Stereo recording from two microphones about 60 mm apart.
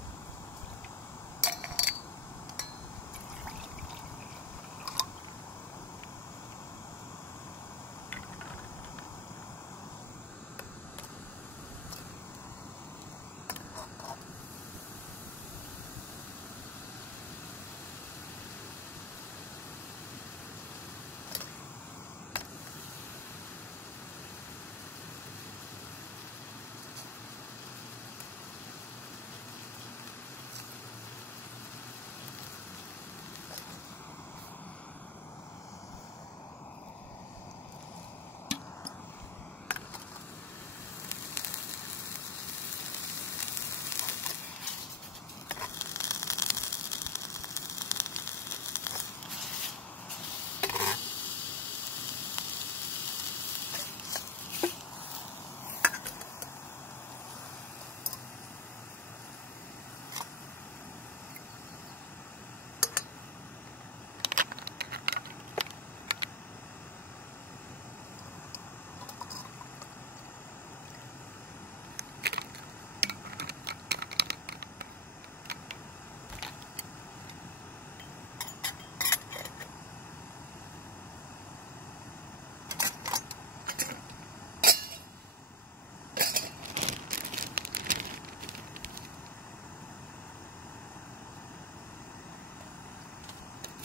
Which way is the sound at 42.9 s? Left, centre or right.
Left.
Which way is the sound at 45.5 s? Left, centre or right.
Left.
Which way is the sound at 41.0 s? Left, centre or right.
Left.